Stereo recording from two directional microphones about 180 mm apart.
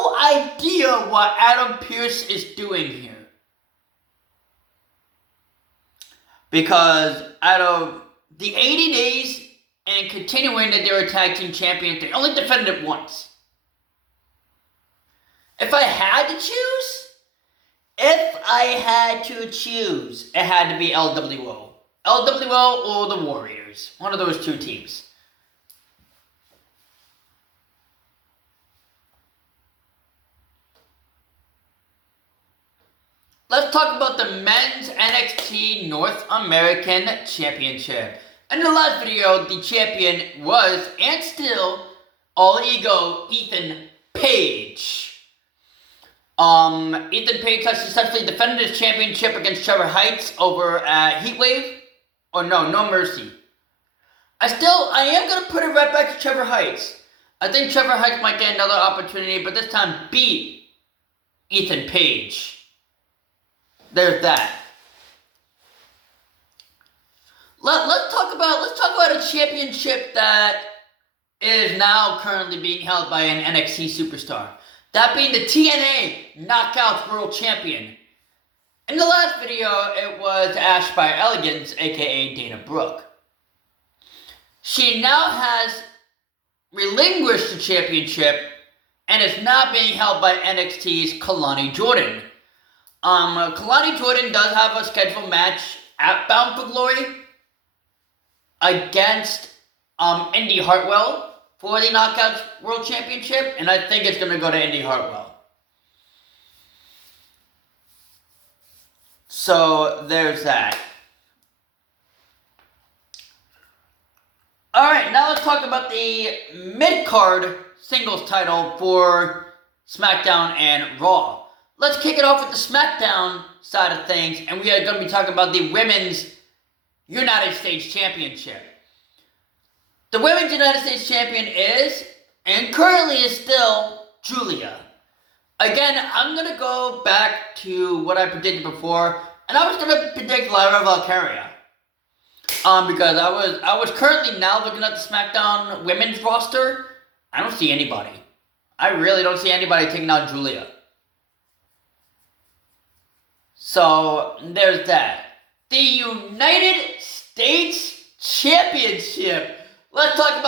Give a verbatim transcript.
No idea what Adam Pearce is doing here. Because out of the eighty days and continuing that they were tag team champions, they only defended it once. If I had to choose, if I had to choose, it had to be L W O. L W O or the Warriors. One of those two teams. Let's talk about the Men's N X T North American Championship. In the last video, the champion was, and still, All Ego Ethan Page. Um, Ethan Page has successfully defended his championship against Trevor Heights over at Heatwave. Or no, No Mercy. I still, I am going to put it right back to Trevor Heights. I think Trevor Heights might get another opportunity, but this time beat Ethan Page. There's that. Let, let's talk about let's talk about a championship that is now currently being held by an N X T superstar. That being the T N A Knockouts World Champion. In the last video, it was Ash by Elegance, aka Dana Brooke. She now has relinquished the championship and is now being held by N X T's Kalani Jordan. Um, Kalani Jordan does have a scheduled match at Bound for Glory against um, Indy Hartwell for the Knockouts World Championship, and I think it's going to go to Indy Hartwell. So, there's that. Alright, now let's talk about the mid-card singles title for SmackDown and Raw. Let's kick it off with the SmackDown side of things, and we are going to be talking about the Women's United States Championship. The Women's United States Champion is, and currently is still, Julia. Again, I'm going to go back to what I predicted before, and I was going to predict Lyra Valkyria. Um, because I was, I was currently now looking at the SmackDown Women's roster. I don't see anybody. I really don't see anybody taking out Julia. So, there's that. The United States Championship. Let's talk about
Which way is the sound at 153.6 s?
25° left (ahead or behind).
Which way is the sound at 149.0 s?
25° left (ahead or behind).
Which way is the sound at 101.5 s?
25° left (ahead or behind).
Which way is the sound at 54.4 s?
25° left (ahead or behind).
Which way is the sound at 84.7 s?
25° left (ahead or behind).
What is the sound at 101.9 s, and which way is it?
A man's voice, 25° left (ahead or behind).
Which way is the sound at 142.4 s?
25° left (ahead or behind).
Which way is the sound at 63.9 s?
25° left (ahead or behind).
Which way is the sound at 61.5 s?
25° left (ahead or behind).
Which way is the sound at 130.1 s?
25° left (ahead or behind).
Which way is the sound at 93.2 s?
25° left (ahead or behind).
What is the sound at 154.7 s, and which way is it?
A woman's voice, 25° left (ahead or behind).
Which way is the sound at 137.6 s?
25° left (ahead or behind).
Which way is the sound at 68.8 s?
30° left (ahead or behind).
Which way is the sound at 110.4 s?
20° left (ahead or behind).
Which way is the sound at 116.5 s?
Centre (ahead or behind).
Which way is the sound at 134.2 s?
25° left (ahead or behind).